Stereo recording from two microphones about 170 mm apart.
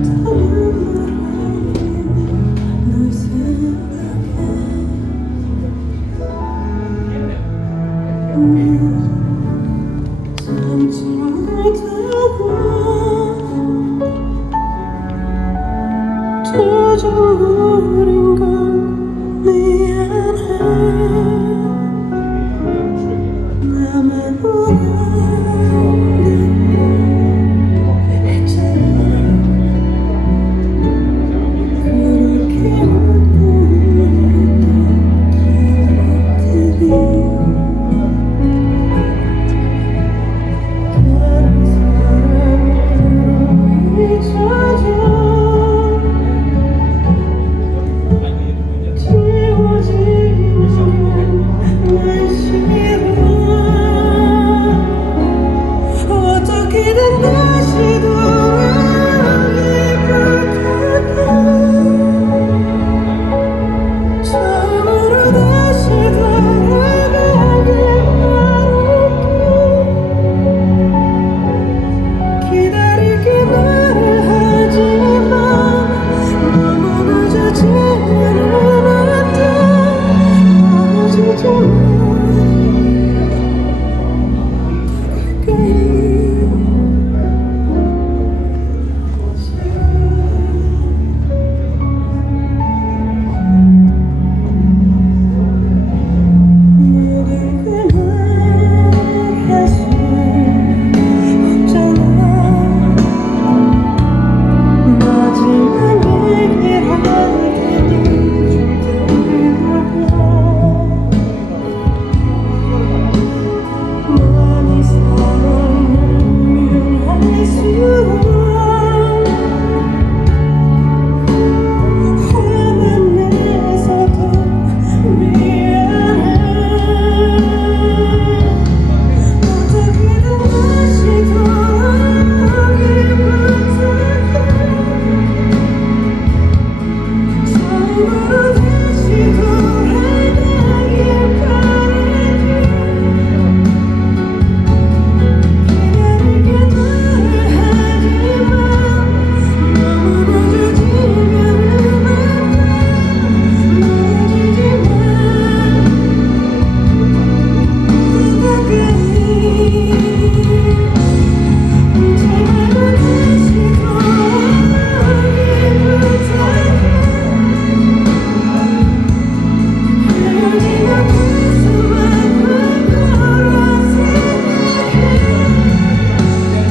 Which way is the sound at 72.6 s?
60° left (ahead or behind).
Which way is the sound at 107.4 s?
60° right (ahead or behind).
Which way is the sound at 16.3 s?
5° right (ahead or behind).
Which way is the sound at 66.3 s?
40° left (ahead or behind).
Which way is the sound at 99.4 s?
40° right (ahead or behind).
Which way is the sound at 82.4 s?
30° left (ahead or behind).